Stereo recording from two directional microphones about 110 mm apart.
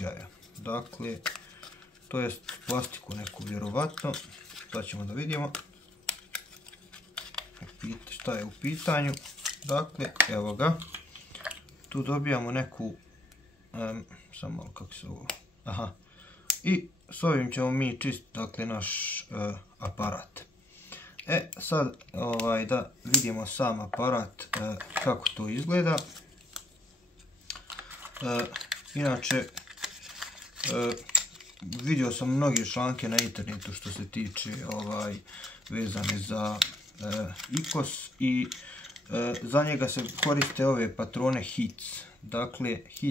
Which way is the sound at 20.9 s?
20° left (ahead or behind).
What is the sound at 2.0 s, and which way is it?
Speech, 15° left (ahead or behind).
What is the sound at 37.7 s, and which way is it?
Speech, 10° left (ahead or behind).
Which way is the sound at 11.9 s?
15° left (ahead or behind).